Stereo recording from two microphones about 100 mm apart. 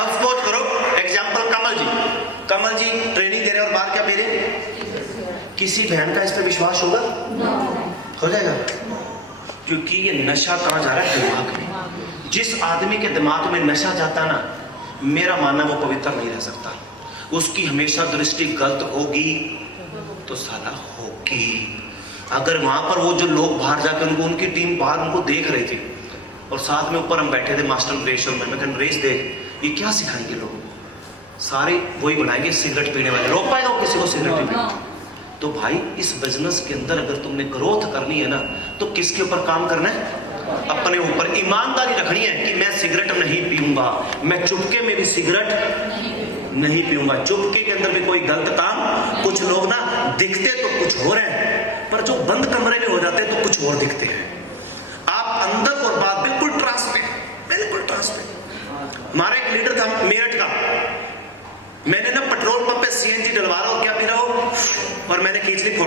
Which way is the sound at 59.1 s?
25° right (ahead or behind).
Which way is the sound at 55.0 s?
25° right (ahead or behind).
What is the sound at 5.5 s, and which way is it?
A woman's voice, 35° right (ahead or behind).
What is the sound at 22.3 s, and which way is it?
A man's voice, 15° right (ahead or behind).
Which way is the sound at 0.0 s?
15° right (ahead or behind).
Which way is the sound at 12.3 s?
10° right (ahead or behind).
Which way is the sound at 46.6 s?
25° right (ahead or behind).